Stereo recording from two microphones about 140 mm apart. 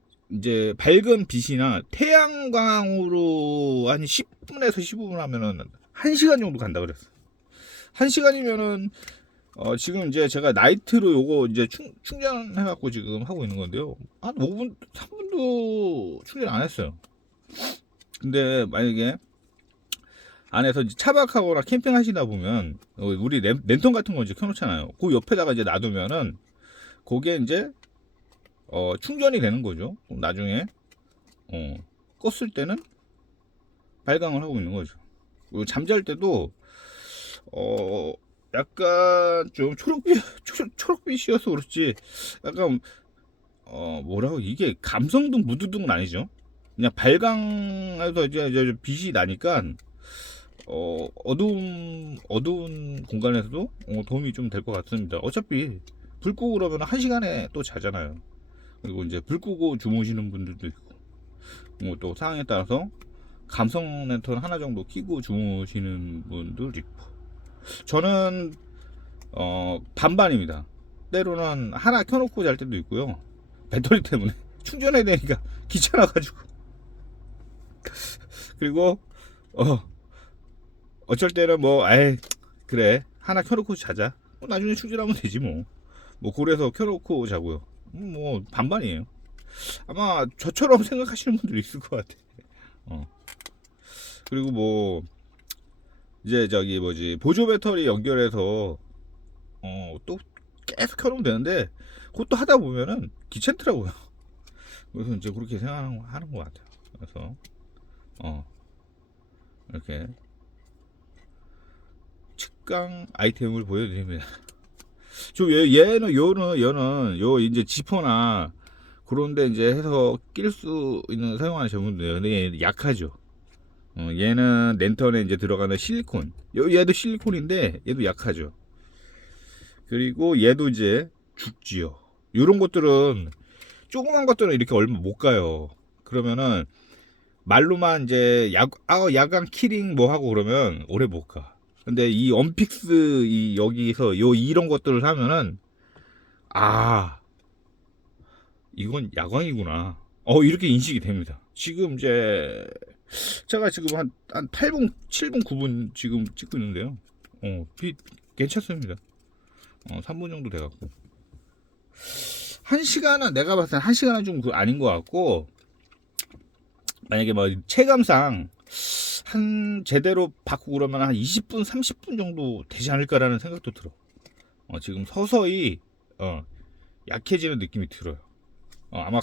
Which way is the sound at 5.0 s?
25° right (ahead or behind).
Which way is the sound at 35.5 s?
40° right (ahead or behind).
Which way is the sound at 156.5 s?
50° right (ahead or behind).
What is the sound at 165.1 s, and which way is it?
Speech, 55° right (ahead or behind).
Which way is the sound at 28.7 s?
40° right (ahead or behind).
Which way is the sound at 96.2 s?
45° right (ahead or behind).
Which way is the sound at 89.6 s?
50° right (ahead or behind).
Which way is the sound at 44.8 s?
40° right (ahead or behind).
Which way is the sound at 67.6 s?
40° right (ahead or behind).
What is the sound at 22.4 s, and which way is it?
Speech, 40° right (ahead or behind).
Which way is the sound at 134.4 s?
55° right (ahead or behind).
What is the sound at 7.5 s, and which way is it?
A man's voice, 45° right (ahead or behind).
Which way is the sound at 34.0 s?
40° right (ahead or behind).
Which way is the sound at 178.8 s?
45° right (ahead or behind).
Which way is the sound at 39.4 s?
65° right (ahead or behind).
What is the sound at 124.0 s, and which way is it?
Speech, 35° right (ahead or behind).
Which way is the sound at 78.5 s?
45° right (ahead or behind).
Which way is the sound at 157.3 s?
55° right (ahead or behind).